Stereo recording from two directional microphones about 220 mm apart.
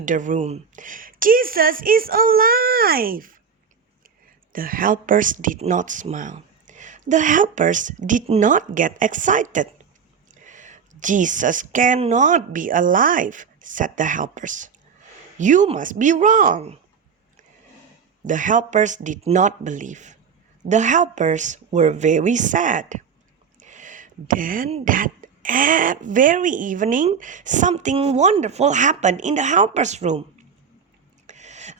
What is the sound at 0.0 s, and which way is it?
Speech, 35° right (ahead or behind).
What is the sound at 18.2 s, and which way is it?
Speech, 35° right (ahead or behind).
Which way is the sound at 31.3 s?
30° right (ahead or behind).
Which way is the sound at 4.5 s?
40° right (ahead or behind).